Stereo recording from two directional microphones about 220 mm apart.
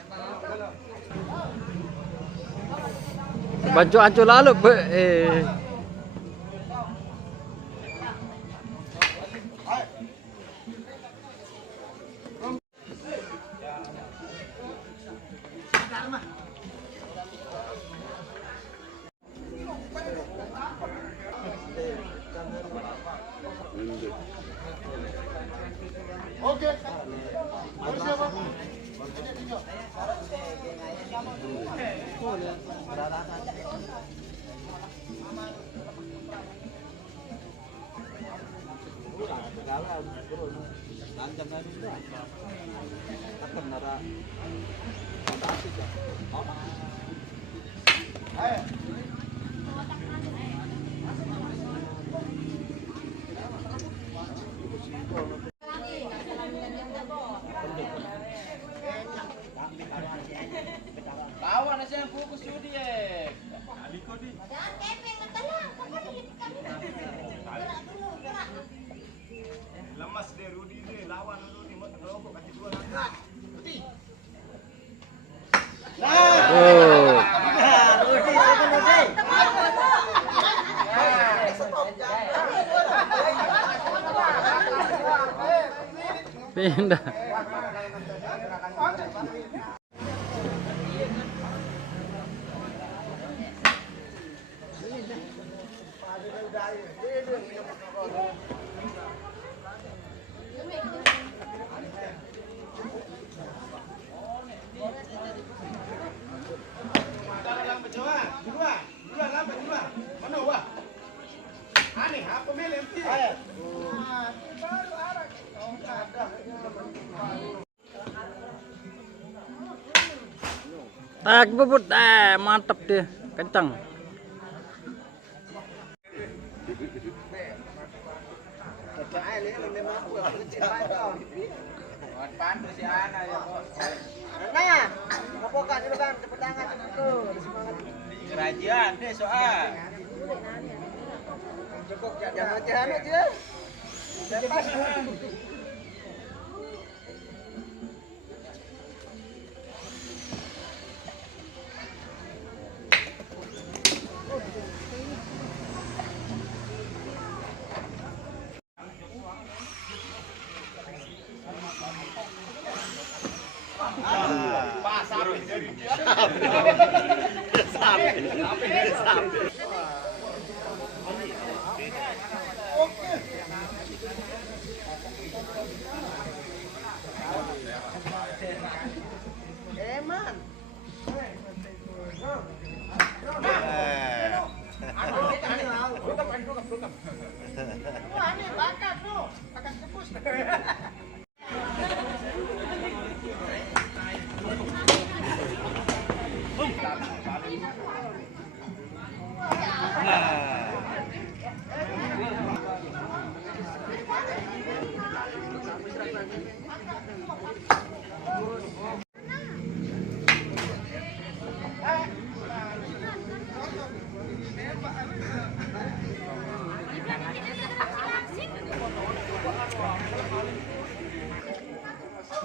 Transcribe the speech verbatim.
Baju ancur lalu be eh. Oke. Bawa nasi yang fokus judi ya. Aliko di. Jangan kepeng ngetelah, kapan kita kami. Gerak dulu, gerak. Lemas deh Rudi deh, lawan Rudi mau ngerokok kasih dua langkah. Rudi. Oh. Rudi, satu Rudi. Pindah. Aneh, apa melem sih? Baru arah. Tak bubut, eh mantap dia, kencang. Pandu si Ana ya bos. Nah, ngopokan dulu kan, tepuk tangan itu, semangat. Kerajaan deh soal. Cukup jangan latihan aja. Lepas. Eman. Wah, ini bakat tuh, bakat tebus.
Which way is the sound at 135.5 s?
50° left (ahead or behind).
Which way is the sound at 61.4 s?
40° left (ahead or behind).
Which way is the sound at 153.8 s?
40° right (ahead or behind).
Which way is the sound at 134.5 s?
50° left (ahead or behind).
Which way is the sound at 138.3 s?
50° left (ahead or behind).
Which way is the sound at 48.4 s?
25° right (ahead or behind).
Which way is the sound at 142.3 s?
45° left (ahead or behind).